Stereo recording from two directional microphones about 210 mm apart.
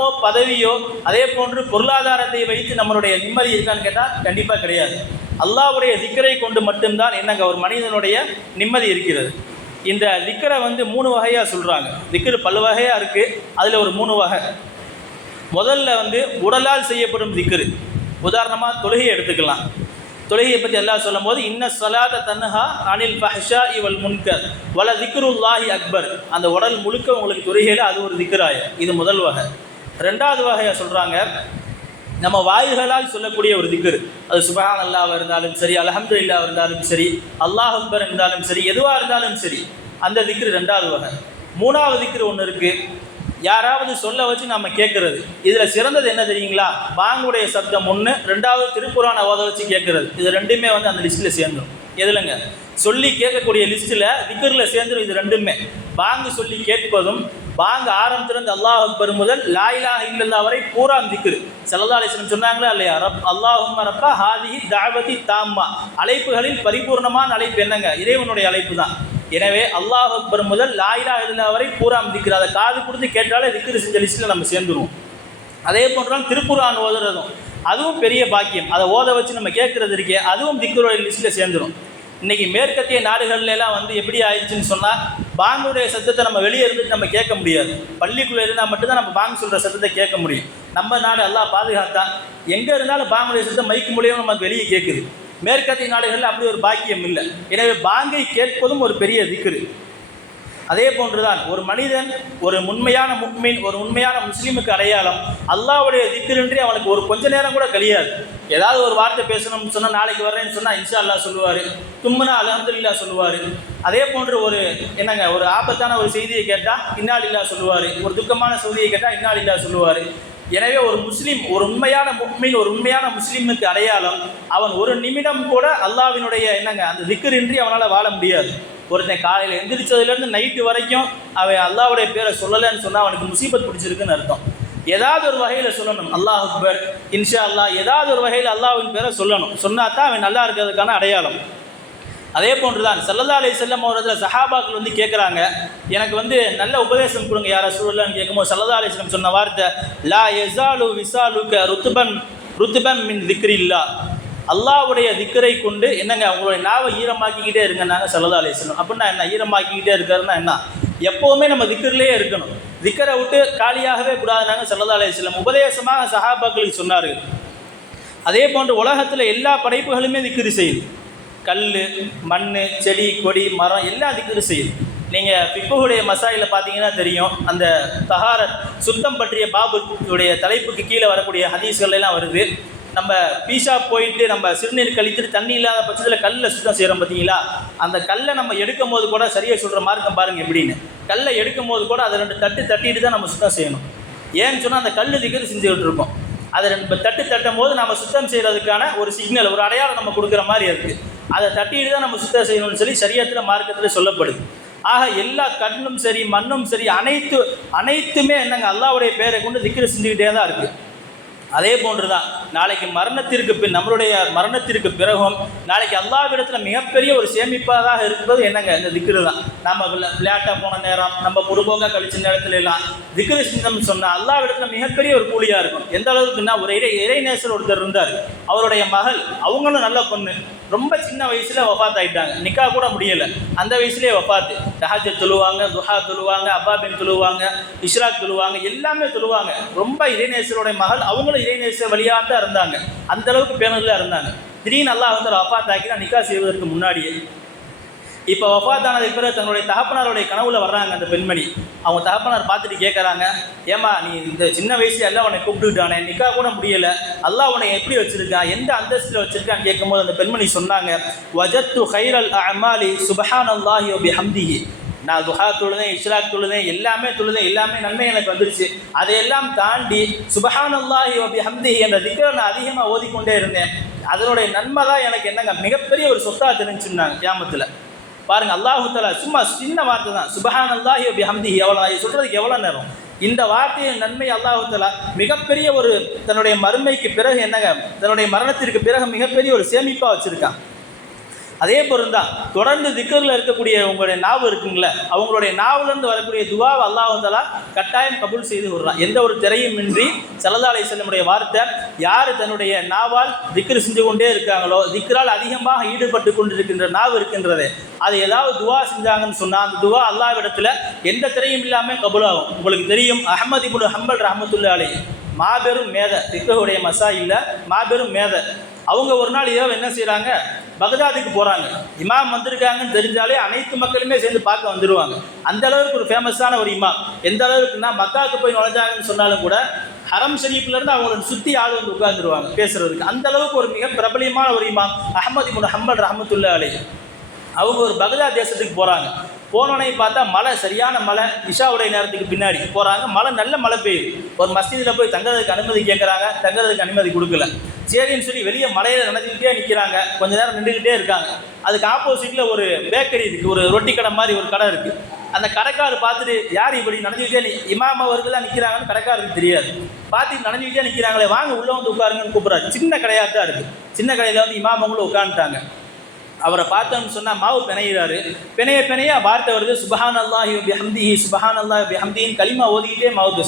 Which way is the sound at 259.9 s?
10° left (ahead or behind).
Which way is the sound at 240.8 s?
15° left (ahead or behind).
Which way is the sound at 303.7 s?
10° left (ahead or behind).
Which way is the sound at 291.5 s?
15° left (ahead or behind).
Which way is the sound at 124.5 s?
10° left (ahead or behind).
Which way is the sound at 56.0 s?
5° left (ahead or behind).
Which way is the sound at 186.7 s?
5° left (ahead or behind).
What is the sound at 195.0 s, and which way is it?
A man's voice, 10° left (ahead or behind).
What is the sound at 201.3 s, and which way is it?
A man's voice, 10° left (ahead or behind).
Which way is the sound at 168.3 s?
Centre (ahead or behind).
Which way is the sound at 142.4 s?
Centre (ahead or behind).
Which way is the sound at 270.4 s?
15° left (ahead or behind).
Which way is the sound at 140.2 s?
5° left (ahead or behind).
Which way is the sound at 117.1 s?
20° left (ahead or behind).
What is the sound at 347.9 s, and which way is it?
A man's voice, 15° left (ahead or behind).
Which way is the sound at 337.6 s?
15° left (ahead or behind).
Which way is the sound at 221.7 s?
20° left (ahead or behind).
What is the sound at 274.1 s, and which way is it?
A man's voice, 20° left (ahead or behind).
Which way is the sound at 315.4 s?
10° left (ahead or behind).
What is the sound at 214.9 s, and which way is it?
A man's voice, 5° left (ahead or behind).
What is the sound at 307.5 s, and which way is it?
A man's voice, 15° left (ahead or behind).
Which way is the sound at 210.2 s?
10° left (ahead or behind).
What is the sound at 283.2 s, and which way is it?
A man's voice, 15° left (ahead or behind).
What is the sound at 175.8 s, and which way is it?
A man's voice, 5° left (ahead or behind).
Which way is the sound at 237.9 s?
5° left (ahead or behind).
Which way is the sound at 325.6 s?
15° left (ahead or behind).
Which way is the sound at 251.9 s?
10° left (ahead or behind).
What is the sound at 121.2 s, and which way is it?
A man's voice, 15° left (ahead or behind).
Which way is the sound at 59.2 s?
10° left (ahead or behind).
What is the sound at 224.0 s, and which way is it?
A man's voice, 15° left (ahead or behind).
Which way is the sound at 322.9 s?
15° left (ahead or behind).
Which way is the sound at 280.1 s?
10° left (ahead or behind).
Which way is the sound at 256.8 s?
15° left (ahead or behind).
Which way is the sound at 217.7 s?
5° left (ahead or behind).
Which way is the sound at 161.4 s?
30° right (ahead or behind).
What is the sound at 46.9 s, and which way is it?
A man's voice, 10° left (ahead or behind).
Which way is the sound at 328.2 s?
25° left (ahead or behind).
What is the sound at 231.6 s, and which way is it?
A man's voice, 10° left (ahead or behind).